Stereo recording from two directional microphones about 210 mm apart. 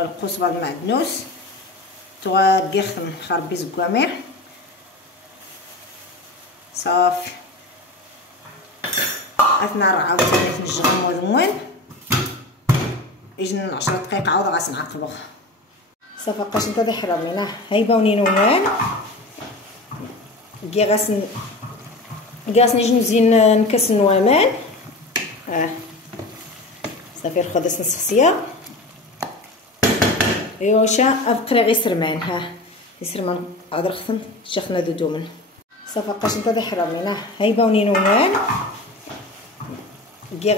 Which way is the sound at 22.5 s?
30° left (ahead or behind).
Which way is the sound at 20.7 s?
30° left (ahead or behind).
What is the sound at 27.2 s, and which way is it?
A woman's voice, 35° left (ahead or behind).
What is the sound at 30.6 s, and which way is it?
A woman's voice, 35° left (ahead or behind).